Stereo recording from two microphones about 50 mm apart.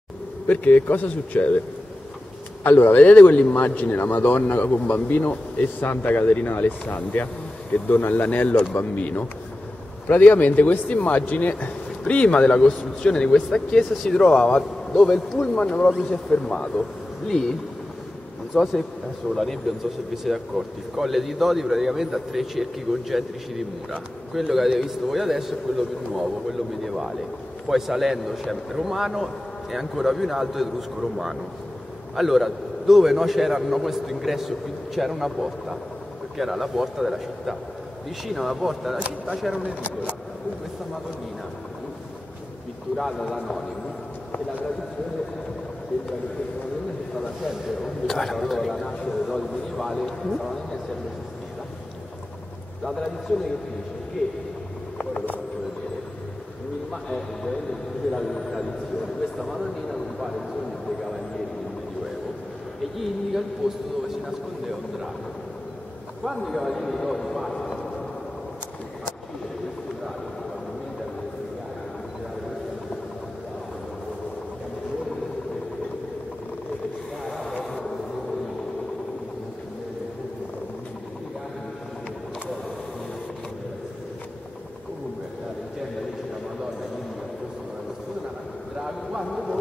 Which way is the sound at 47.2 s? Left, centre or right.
Centre.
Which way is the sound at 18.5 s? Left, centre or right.
Centre.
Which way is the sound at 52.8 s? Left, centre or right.
Centre.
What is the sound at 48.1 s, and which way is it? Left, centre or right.
A man's voice, centre.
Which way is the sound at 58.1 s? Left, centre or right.
Centre.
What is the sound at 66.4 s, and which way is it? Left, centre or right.
A man's voice, centre.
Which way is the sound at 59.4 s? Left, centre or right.
Centre.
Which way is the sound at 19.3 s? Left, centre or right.
Centre.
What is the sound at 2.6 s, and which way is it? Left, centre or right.
A man's voice, left.